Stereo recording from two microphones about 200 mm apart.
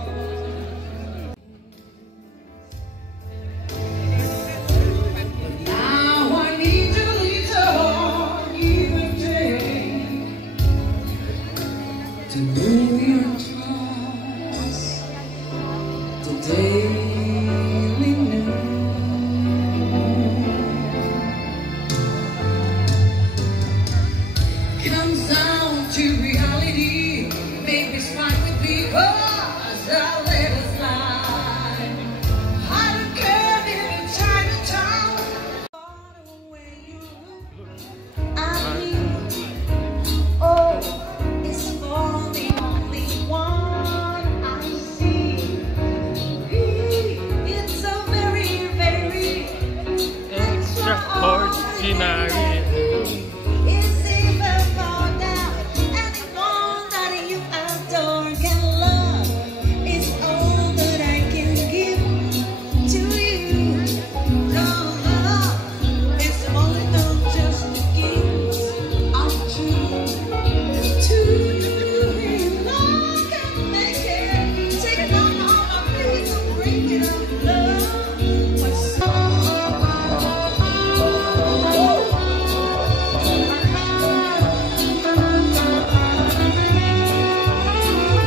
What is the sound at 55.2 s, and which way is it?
Music, centre (ahead or behind).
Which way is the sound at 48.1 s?
5° left (ahead or behind).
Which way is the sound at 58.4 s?
30° right (ahead or behind).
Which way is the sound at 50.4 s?
Centre (ahead or behind).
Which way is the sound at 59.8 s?
45° right (ahead or behind).